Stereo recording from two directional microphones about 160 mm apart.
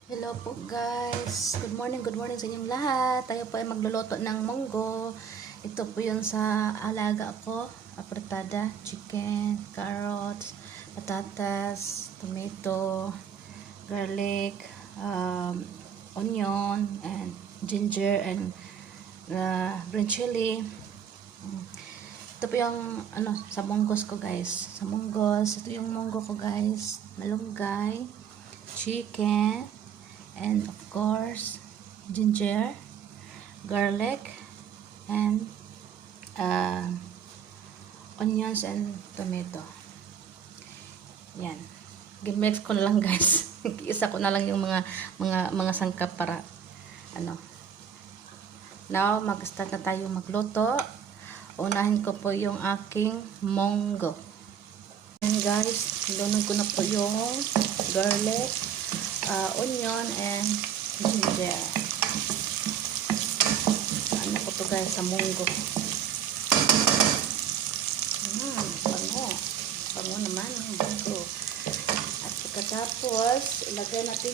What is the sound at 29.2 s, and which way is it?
Speech, centre (ahead or behind).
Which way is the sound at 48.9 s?
15° left (ahead or behind).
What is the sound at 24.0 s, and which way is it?
Speech, 5° right (ahead or behind).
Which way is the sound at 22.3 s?
15° left (ahead or behind).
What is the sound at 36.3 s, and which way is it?
Speech, 5° left (ahead or behind).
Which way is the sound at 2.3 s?
25° left (ahead or behind).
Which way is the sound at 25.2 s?
10° left (ahead or behind).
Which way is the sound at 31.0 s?
5° left (ahead or behind).